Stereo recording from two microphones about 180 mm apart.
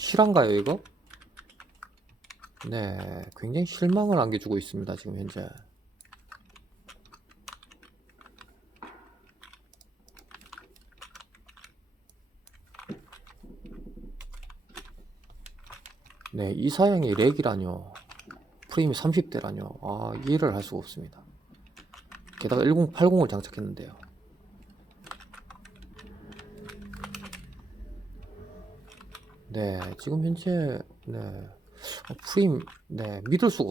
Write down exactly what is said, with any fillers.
실한가요 이거? 네, 굉장히 실망을 안겨주고 있습니다 지금 현재. 네, 이 사양이 렉이라뇨. 프레임이 삼십 대라뇨. 아, 이해를 할 수가 없습니다. 게다가 천팔십을 장착했는데요. 네, 지금 현재 네 프레임 네 믿을 수가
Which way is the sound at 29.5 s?
20° right (ahead or behind).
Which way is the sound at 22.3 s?
25° right (ahead or behind).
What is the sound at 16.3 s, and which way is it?
Speech, 20° right (ahead or behind).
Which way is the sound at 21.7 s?
Centre (ahead or behind).